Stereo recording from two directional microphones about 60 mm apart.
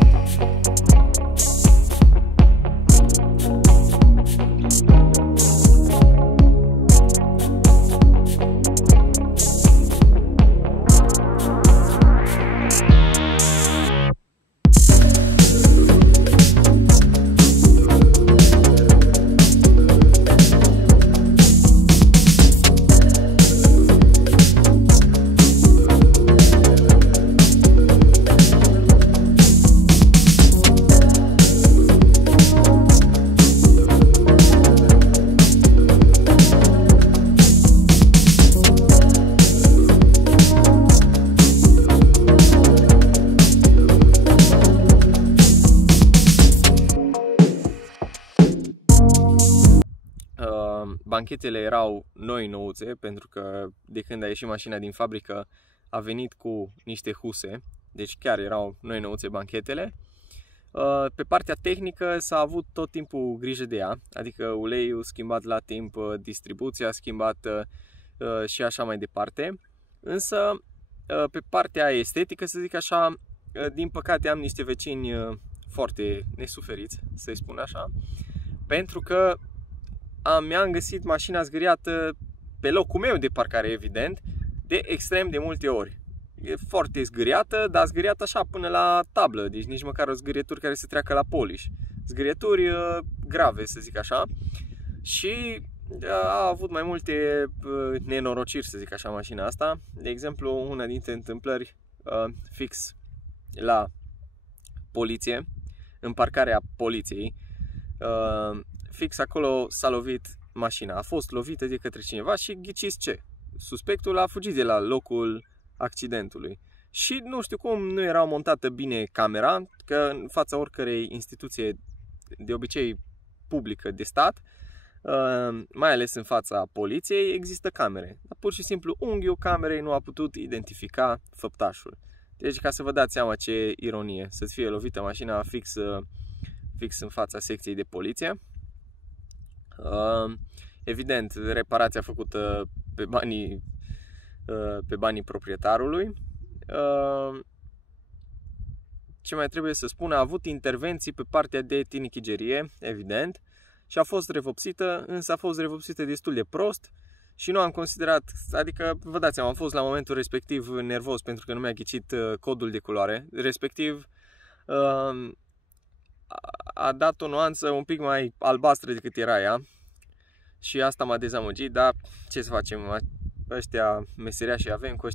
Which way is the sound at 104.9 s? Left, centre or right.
Right.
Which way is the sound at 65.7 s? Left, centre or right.
Right.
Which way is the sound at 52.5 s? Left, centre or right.
Right.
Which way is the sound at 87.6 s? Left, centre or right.
Right.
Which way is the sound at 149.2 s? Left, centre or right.
Right.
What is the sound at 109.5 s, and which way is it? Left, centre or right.
Speech, right.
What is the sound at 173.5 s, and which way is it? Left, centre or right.
Speech, right.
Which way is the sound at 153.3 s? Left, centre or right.
Right.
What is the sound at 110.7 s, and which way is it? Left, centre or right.
Speech, right.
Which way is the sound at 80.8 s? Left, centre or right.
Right.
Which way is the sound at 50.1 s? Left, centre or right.
Right.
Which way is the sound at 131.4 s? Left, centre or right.
Right.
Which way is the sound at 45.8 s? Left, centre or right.
Centre.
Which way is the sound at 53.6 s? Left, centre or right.
Right.